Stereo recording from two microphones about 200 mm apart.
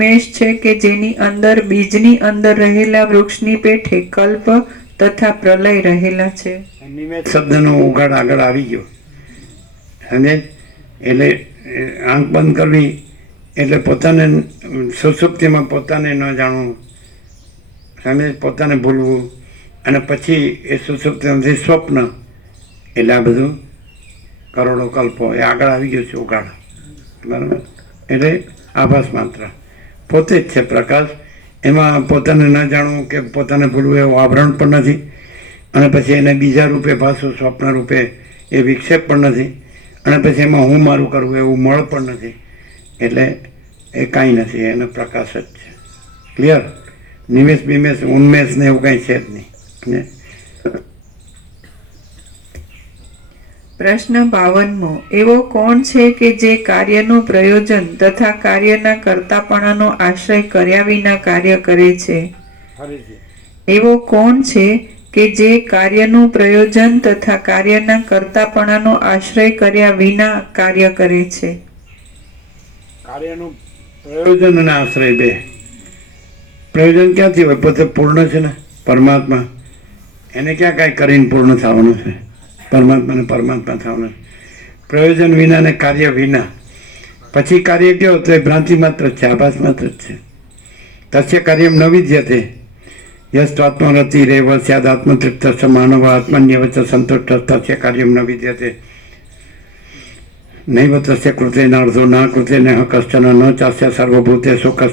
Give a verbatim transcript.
મેષ છે કે જેની અંદર બીજની અંદર રહેલા વૃક્ષની પેઠે કલ્પ તથા પ્રલય રહેલા છે. નિમેષ શબ્દનો ઉઘાડ આગળ આવી ગયો સમજે એટલે આંખ બંધ કરવી એટલે પોતાને સુસુપ્તિમાં પોતાને ન જાણવું સમજે પોતાને ભૂલવું અને પછી એ સુસુપ્તિમાંથી સ્વપ્ન એટલે આ બધું કરોડો કલ્પો એ આગળ આવી ગયો છે ઉઘાડ બરાબર. એટલે આભાસ માત્ર પોતે જ છે પ્રકાશ, એમાં પોતાને ન જાણવું કે પોતાને ભૂલવું એવું આવરણ પણ નથી અને પછી એને બીજા રૂપે ભાષું સ્વપ્ન રૂપે એ વિક્ષેપ પણ નથી અને પછી એમાં હું મારું કરવું એવું મળ પણ નથી એટલે એ કાંઈ નથી, એનો પ્રકાશ જ છે. ક્લિયર? નિમેષ બિમેષ ઉન્મેષ ને એવું કાંઈ છે જ નહીં. પ્રશ્ન બાવનમો. એવો કોણ છે કે જે કાર્યનું પ્રયોજન તથા કાર્યના કર્તાપણાનો આશ્રય કર્યા વિના કાર્ય કરે છે? એવો કોણ છે કે જે કાર્યનું પ્રયોજન તથા કાર્યના કર્તાપણાનો આશ્રય કર્યા વિના કાર્ય કરે છે? કાર્યનું પ્રયોજન અને આશ્રય બે. પ્રયોજન ક્યાંથી હોય? પોતે પૂર્ણ છે ને પરમાત્મા, એને ક્યાં કાંઈ કરીને પૂર્ણ થવાનું છે? પરમાત્માને પરમાત્મા થવાનું. પ્રયોજન વિના ને કાર્ય વિના. પછી કાર્ય કયો તો એ ભ્રાંતિ માત્ર જ છે, આભાસ માત્ર જ છે. તસ્ય કાર્યમ ન વિદ્યતે યસ્ત્વાત્મરતિ રેવ સ્યાદ આત્મતૃપ્ત માનવ આત્મન્યવચ સંતુષ્ટ તસ્ય કાર્યમ ન વિદ્યતે નૈવ તસ્ય કૃતે નાર્ધો ના કૃતે ન કશ્ચન ન ચાસ્ય સર્વભૂતે સુખ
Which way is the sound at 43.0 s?
55° right (ahead or behind).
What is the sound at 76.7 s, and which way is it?
Speech, 60° right (ahead or behind).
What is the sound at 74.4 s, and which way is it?
Speech, 60° right (ahead or behind).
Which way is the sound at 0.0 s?
55° right (ahead or behind).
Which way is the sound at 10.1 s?
60° right (ahead or behind).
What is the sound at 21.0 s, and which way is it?
A man's voice, 55° right (ahead or behind).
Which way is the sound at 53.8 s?
55° right (ahead or behind).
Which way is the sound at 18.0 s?
55° right (ahead or behind).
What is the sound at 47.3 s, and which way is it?
Speech, 60° right (ahead or behind).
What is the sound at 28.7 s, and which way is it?
A man's voice, 60° right (ahead or behind).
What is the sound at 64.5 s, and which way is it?
Speech, 55° right (ahead or behind).